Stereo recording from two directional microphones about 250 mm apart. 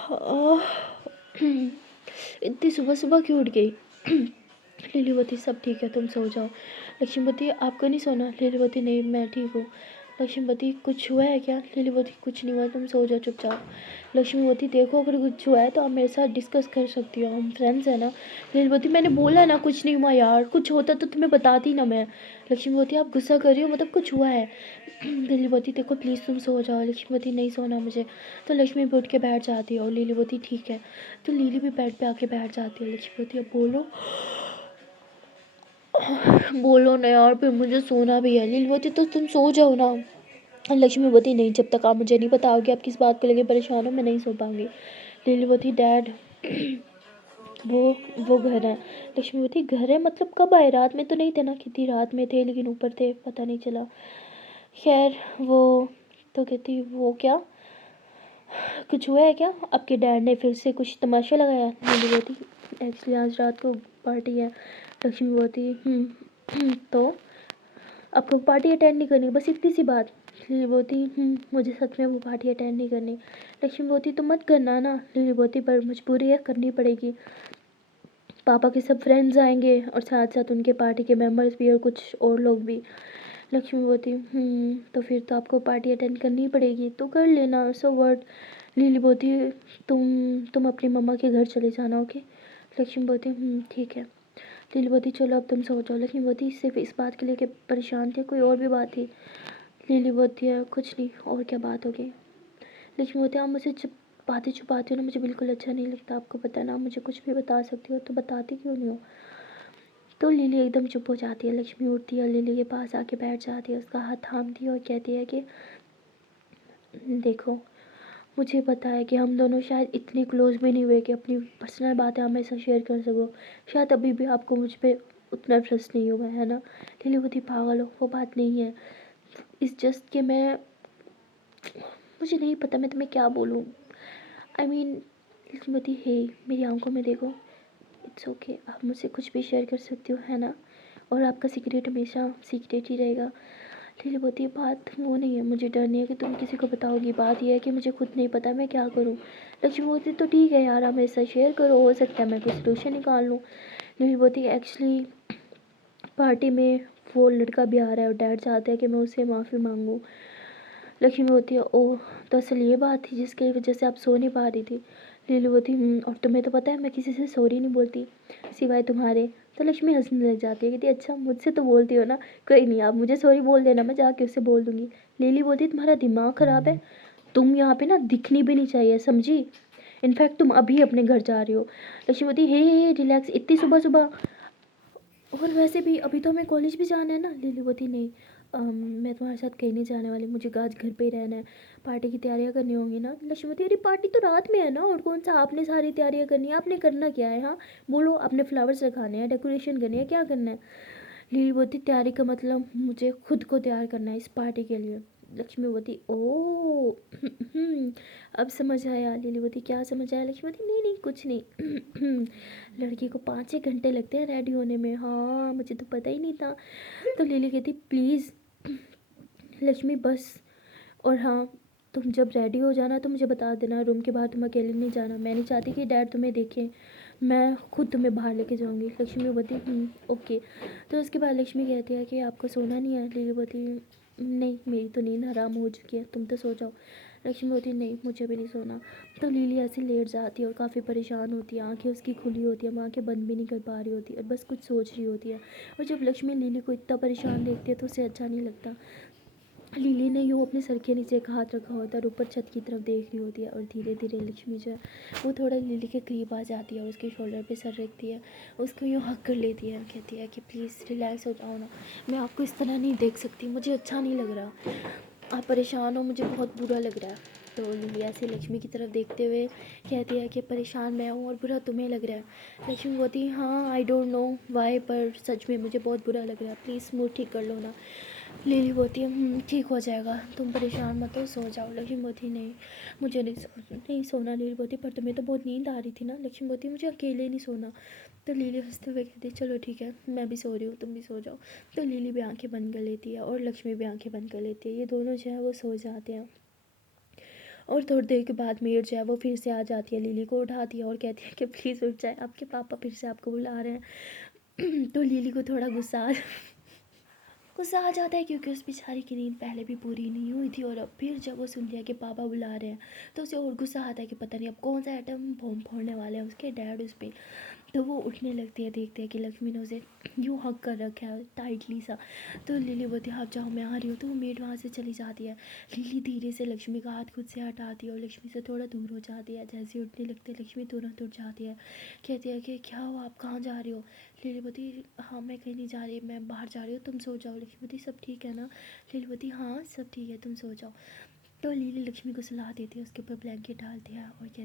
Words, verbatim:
इतनी सुबह सुबह क्यों उठ गई? लीलावती सब ठीक है, तुम सो जाओ। लक्ष्मीवती आपको नहीं सोना? लीलावती नहीं, मैं ठीक हूँ। लक्ष्मीवती कुछ हुआ है क्या? लीलावती कुछ नहीं हुआ, तुम सो जाओ चुपचाप। लक्ष्मीवती देखो अगर कुछ हुआ है तो आप मेरे साथ डिस्कस कर सकती हो, हम फ्रेंड्स हैं ना। लीलावती मैंने बोला ना कुछ नहीं हुआ यार, कुछ होता तो तुम्हें बताती ना मैं। लक्ष्मीवती आप गुस्सा कर रही हो, मतलब कुछ हुआ है। लीलावती देखो प्लीज़ तुम सो जाओ। लक्ष्मीवती नहीं सोना मुझे। तो लक्ष्मी भी उठ के बैठ जाती है और लीलावती ठीक है। तो लीली भी बेड पे आके बैठ जाती है। लक्ष्मीवती अब बोलो बोलो ना यार, फिर मुझे सोना भी है। लीलावती तो तुम सो जाओ ना। लक्ष्मीवती नहीं, जब तक आप मुझे नहीं बताओगे आप किस बात को लेकर परेशान हो मैं नहीं सो पाऊँगी। लीलावती डैड वो वो घर है। लक्ष्मीवती घर है मतलब कब आए? रात में तो नहीं थे ना? कितनी रात में थे लेकिन ऊपर थे, पता नहीं चला। खैर वो तो कहती वो क्या कुछ हुआ है क्या? आपके डैड ने फिर से कुछ तमाशा लगाया? लीलावती एक्चुअली आज रात को पार्टी है। लक्ष्मीवती तो आपको पार्टी अटेंड नहीं करनी, बस इतनी सी बात। लीलावती मुझे सच में वो पार्टी अटेंड नहीं करनी। लक्ष्मीवती तो मत करना ना। लीलावती पर मजबूरी है, करनी पड़ेगी। पापा के सब फ्रेंड्स आएंगे और साथ साथ उनके पार्टी के मेंबर्स भी और कुछ और लोग भी। लक्ष्मीवती तो फिर तो आपको पार्टी अटेंड करनी पड़ेगी, तो कर लेना, सो व्हाट। लीलावती तुम तुम अपनी मम्मा के घर चले जाना, ओके? लक्ष्मीवती ठीक है। लीलावती चलो अब तुम सो जाओ। लक्ष्मीवती सिर्फ इस बात के लिए कि परेशान थे, कोई और भी बात थी? लीलावती कुछ नहीं, और क्या बात होगी? लक्ष्मीवती आप मुझे जब बातें छुपाती हो ना मुझे बिल्कुल अच्छा नहीं लगता, आपको पता ना, मुझे कुछ भी बता सकती हो तो बताती क्यों नहीं हो? तो लिली एकदम चुप हो जाती है। लक्ष्मी उठती है, लिली के पास आके बैठ जाती है, उसका हाथ थामती है और कहती है कि देखो मुझे पता है कि हम दोनों शायद इतनी क्लोज भी नहीं हुए कि अपनी पर्सनल बातें हमेशा शेयर कर सको। शायद अभी भी आपको मुझ पर उतना ट्रस्ट नहीं हुआ है ना। लीलावती पागल हो, वो बात नहीं है। इस जस्ट कि मैं मुझे नहीं पता मैं तुम्हें क्या बोलूँ। आई मीन लक्ष्मीवती हे मेरी आंखों में देखो, इट्स ओके, आप मुझसे कुछ भी शेयर कर सकती हो है ना, और आपका सीक्रेट हमेशा सीक्रेट ही रहेगा। लीलावती बात वो नहीं है, मुझे डर नहीं है कि तुम किसी को बताओगी, बात यह है कि मुझे खुद नहीं पता मैं क्या करूँ। लक्ष्मीवती तो ठीक है यार, आप ऐसा शेयर करो, हो सकता है मैं कोई सोल्यूशन निकाल लूँ। लीलावती एक्चुअली पार्टी में वो लड़का भी आ रहा है और डैड चाहते हैं कि मैं उससे माफ़ी मांगूँ। लक्ष्मीवती ओह तो असल ये बात थी जिसकी वजह से आप सो नहीं पा रही थी। लीलावती और तुम्हें तो पता है मैं किसी से सॉरी नहीं बोलती सिवाय तुम्हारे। तो लक्ष्मी हंसने लग जाती है, कहती अच्छा मुझसे तो बोलती हो ना, कोई नहीं आप मुझे सॉरी बोल देना, मैं जाके उससे बोल दूँगी। लिली बोलती तुम्हारा दिमाग ख़राब है, तुम यहाँ पे ना दिखनी भी नहीं चाहिए, समझी? इनफैक्ट तुम अभी अपने घर जा रही हो। लक्ष्मीवती हे हे रिलैक्स, इतनी सुबह सुबह और वैसे भी अभी तो हमें कॉलेज भी जाना है ना। लिली बोलती नहीं, अम, मैं तुम्हारे साथ कहीं नहीं जाने वाली, मुझे आज घर पे ही रहना है, पार्टी की तैयारियां करनी होंगी ना। लक्ष्मी बोलती अरे पार्टी तो रात में है ना, और कौन सा आपने सारी तैयारियां करनी है, आपने करना क्या है, हाँ बोलो, आपने फ्लावर्स रखाने हैं, डेकोरेशन करनी है, क्या करना है। लिली बोलती तैयारी का मतलब मुझे खुद को तैयार करना है इस पार्टी के लिए। लक्ष्मी बोलती ओ अब समझ आया। लिली बोलती क्या समझ आया। लक्ष्मी बोलती नहीं नहीं कुछ नहीं लड़की को पाँच छः घंटे लगते हैं रेडी होने में, हाँ मुझे तो पता ही नहीं था। तो लिली कहती प्लीज़ लक्ष्मी बस, और हाँ तुम जब रेडी हो जाना तो मुझे बता देना, रूम के बाहर तुम अकेले नहीं जाना, मैं नहीं चाहती कि डैड तुम्हें देखें, मैं खुद तुम्हें बाहर लेके जाऊंगी। लक्ष्मी बोलती ओके। तो उसके बाद लक्ष्मी कहती है कि आपको सोना नहीं है। लिली बोलती नहीं मेरी तो नींद हराम हो चुकी है, तुम तो सो जाओ। लक्ष्मी बोलती नहीं मुझे भी नहीं सोना। तो लिली ऐसे लेट जाती है और काफ़ी परेशान होती है, आंखें उसकी खुली होती है, वो आंखें बंद भी नहीं कर पा रही होती है और बस कुछ सोच रही होती है। और जब लक्ष्मी लिली को इतना परेशान देखती है तो उसे अच्छा नहीं लगता। लिली ने यूँ अपने सर के नीचे एक हाथ रखा होता है और ऊपर छत की तरफ देख रही होती है, और धीरे धीरे लक्ष्मी जो है वो थोड़ा लिली के करीब आ जाती है और उसके शोल्डर पे सर रखती है, उसको यूँ हक कर लेती है और कहती है कि प्लीज़ रिलैक्स हो जाओ ना, मैं आपको इस तरह नहीं देख सकती, मुझे अच्छा नहीं लग रहा, आप परेशान हो, मुझे बहुत बुरा लग रहा है। तो लिली ऐसे लक्ष्मी की तरफ देखते हुए कहती है कि परेशान मैं हूँ और बुरा तुम्हें लग रहा है। लक्ष्मी बोलती हाँ आई डोंट नो वाई, पर सच में मुझे बहुत बुरा लग रहा है, प्लीज़ मूड ठीक कर लो ना। लिली बोलती है ठीक हो जाएगा, तुम परेशान मत हो, सो जाओ। लक्ष्मी बोलती नहीं मुझे नहीं सो नहीं सोना। लिली बोलती पर तुम्हें तो बहुत नींद आ रही थी ना। लक्ष्मी बोलती मुझे अकेले नहीं सोना। तो लिली हंसते हुए कहती चलो ठीक है मैं भी सो रही हूँ, तुम भी सो जाओ। तो लिली भी आंखें बंद कर लेती है और लक्ष्मी भी आंखें बंद कर लेती है, ये दोनों जो है वो सो जाते हैं। और थोड़ी देर के बाद मेड जो है वो फिर से आ जाती है, लिली को उठाती है और कहती है कि प्लीज़ उठ जाए, आपके पापा फिर से आपको बुला रहे हैं। तो लिली को थोड़ा गुस्सा गुस्सा आ जाता है क्योंकि उस बेचारी की नींद पहले भी पूरी नहीं हुई थी, और अब फिर जब वो सुन लिया कि पापा बुला रहे हैं तो उसे और गुस्सा आता है कि पता नहीं अब कौन सा आइटम बॉम्ब फोड़ने वाले हैं उसके डैड उस पर। तो वो उठने लगती है, देखते हैं कि लक्ष्मी ने उसे यूँ हक कर रखा है टाइटली सा। तो लिली बोलती है आप जाओ मैं आ रही हूँ। तो वो मेड वहाँ से चली जाती है। लिली धीरे से लक्ष्मी का हाथ खुद से हटाती है और लक्ष्मी से थोड़ा दूर हो जाती है। जैसे उठने लगती है लक्ष्मी तुरंत उठ जाती है, कहती है कि क्या हो आप कहाँ जा रही हो। लिली बोलती हाँ मैं कहीं नहीं जा रही, मैं बाहर जा रही हूँ, तुम सो जाओ। लक्ष्मी बोलती सब ठीक है ना। लिली बोलती हाँ सब ठीक है तुम सो जाओ। तो लिली लक्ष्मी को सुला देती है, उसके ऊपर ब्लैंकेट डालती है और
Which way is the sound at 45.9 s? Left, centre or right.
Left.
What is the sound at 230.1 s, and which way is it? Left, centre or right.
Speech, left.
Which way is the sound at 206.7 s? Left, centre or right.
Left.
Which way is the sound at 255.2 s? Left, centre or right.
Left.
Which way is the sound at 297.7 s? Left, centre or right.
Left.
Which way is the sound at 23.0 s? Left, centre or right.
Left.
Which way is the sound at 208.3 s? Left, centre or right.
Left.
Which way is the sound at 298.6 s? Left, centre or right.
Left.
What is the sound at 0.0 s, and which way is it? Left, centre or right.
Gasp, left.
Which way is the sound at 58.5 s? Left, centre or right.
Left.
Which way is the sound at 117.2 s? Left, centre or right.
Left.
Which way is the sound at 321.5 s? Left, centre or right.
Left.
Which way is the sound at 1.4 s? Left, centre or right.
Left.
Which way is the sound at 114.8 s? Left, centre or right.
Left.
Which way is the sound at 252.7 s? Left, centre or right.
Left.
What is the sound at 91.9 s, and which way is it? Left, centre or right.
Speech, left.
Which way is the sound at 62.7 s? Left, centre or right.
Left.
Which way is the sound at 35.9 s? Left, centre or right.
Left.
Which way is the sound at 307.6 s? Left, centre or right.
Left.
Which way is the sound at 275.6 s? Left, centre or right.
Left.